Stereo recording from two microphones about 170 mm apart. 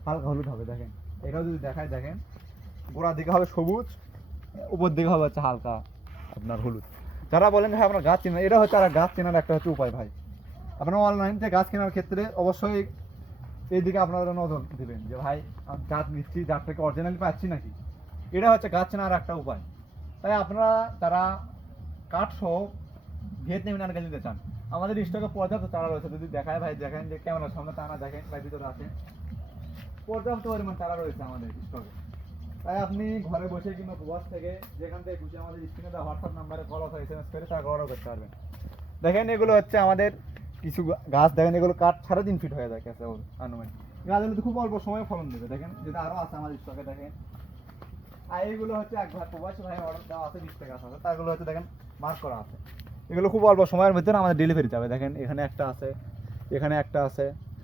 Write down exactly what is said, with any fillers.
হালকা হলুদ হবে। দেখেন এটাও যদি দেখায়, দেখেন গোড়ার দিকে হবে সবুজ, উপর দিকে হবে হচ্ছে হালকা আপনার হলুদ। যারা বলেন ভাই আপনার গাছ চেনা, এটা হচ্ছে আর গাছ চেনার একটা হচ্ছে উপায় ভাই। আপনার অনলাইন থেকে গাছ কেনার ক্ষেত্রে অবশ্যই এই দিকে আপনারা নজর দেবেন যে ভাই গাছ নিচ্ছি, গাছটাকে অরিজিনালি পাচ্ছি নাকি। এটা হচ্ছে গাছ চেনার একটা উপায়। তাই আপনারা যারা কাঠসহ ভিয়েতনামি নারকেল নিতে চান, আমাদের স্টকে পর্যাপ্ত চারা রয়েছে। যদি দেখায় ভাই, দেখেন যে ক্যামেরার সামনে টানা, দেখেন ভাই ভিতরে আছে পর্যাপ্ত পরিমাণ চারা রয়েছে আমাদের স্টকে। তাই আপনি ঘরে বসে কিংবা বস থেকে যেখান থেকে খুশি আমাদের স্ক্রিনে দেওয়া হোয়াটসঅ্যাপ নাম্বারে কল অথবা এস এম এস করে টাকা অর্ডার করতে পারবেন। দেখেন এগুলো হচ্ছে আমাদের কিছু গাছ, দেখেন এগুলো কাঠ সাড়ে তিন ফিট হয়ে যায় গেছে আনুমানিক। গাছগুলো তো খুব অল্প সময় ফলন দেবে। দেখেন যেটা আরও আছে আমাদের স্টকে। দেখেন আর এইগুলো হচ্ছে এক ভাই প্রবাসী ভাই অর্ডার দেওয়া আছে, বিশ টাকা আছে, তাগুলো হচ্ছে দেখেন মার্ক করা আছে। এগুলো খুব অল্প সময়ের ভিতরে আমাদের ডেলিভারি যাবে। দেখেন এখানে একটা আছে, এখানে একটা আছে,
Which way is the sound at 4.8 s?
30° left (ahead or behind).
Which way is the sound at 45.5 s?
5° left (ahead or behind).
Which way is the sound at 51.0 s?
15° left (ahead or behind).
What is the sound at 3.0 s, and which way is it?
Speech, 45° left (ahead or behind).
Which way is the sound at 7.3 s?
90° left.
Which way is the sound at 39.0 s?
85° left.